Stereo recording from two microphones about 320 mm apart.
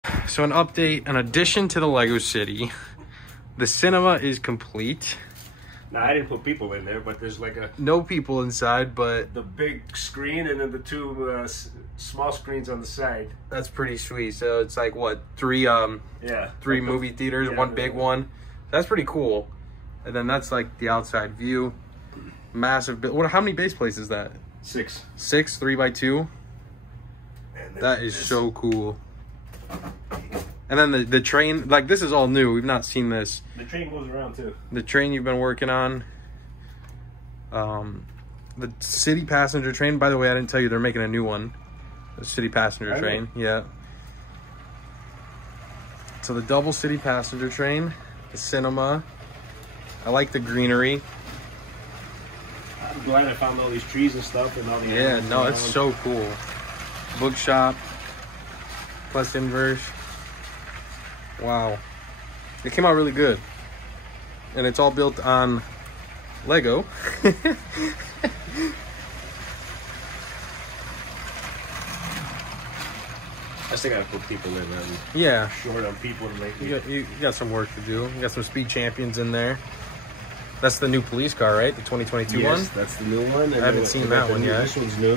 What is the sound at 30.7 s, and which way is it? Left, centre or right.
Speech, centre.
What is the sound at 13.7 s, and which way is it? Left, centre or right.
Speech, centre.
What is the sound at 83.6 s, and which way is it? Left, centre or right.
Speech, centre.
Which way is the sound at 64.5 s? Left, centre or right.
Centre.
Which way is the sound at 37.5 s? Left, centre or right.
Centre.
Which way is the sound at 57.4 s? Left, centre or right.
Centre.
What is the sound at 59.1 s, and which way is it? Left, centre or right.
Speech, centre.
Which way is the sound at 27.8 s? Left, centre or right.
Centre.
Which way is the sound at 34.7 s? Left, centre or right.
Centre.